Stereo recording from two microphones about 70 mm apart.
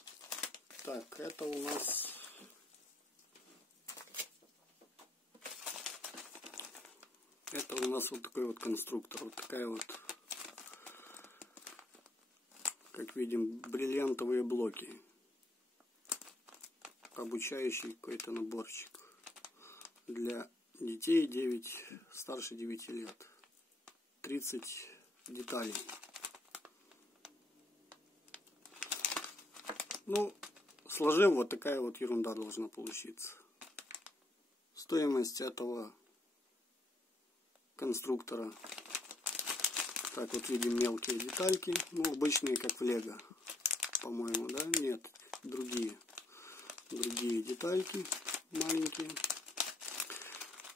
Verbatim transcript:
Так, это у нас это у нас вот такой вот конструктор. Вот такая вот, как видим, бриллиантовые блоки. Обучающий какой-то наборчик для детей девять, старше девяти лет. тридцать деталей. Ну, сложив, вот такая вот ерунда должна получиться. Стоимость этого конструктора. Так, вот видим мелкие детальки. Ну, обычные, как в Лего, по-моему, да? Нет, другие. Другие детальки маленькие.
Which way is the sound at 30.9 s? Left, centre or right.
Left.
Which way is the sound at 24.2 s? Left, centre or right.
Left.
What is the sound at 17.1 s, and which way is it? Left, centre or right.
Speech, left.